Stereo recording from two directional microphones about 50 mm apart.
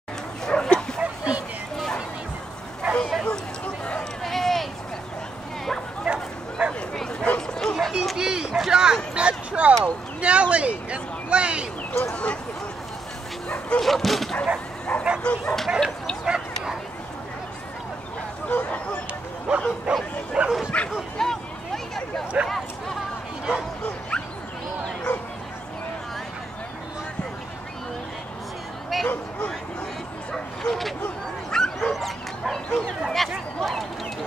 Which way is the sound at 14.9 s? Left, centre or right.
Left.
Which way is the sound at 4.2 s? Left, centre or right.
Centre.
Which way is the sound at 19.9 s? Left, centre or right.
Right.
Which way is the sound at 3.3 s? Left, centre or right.
Left.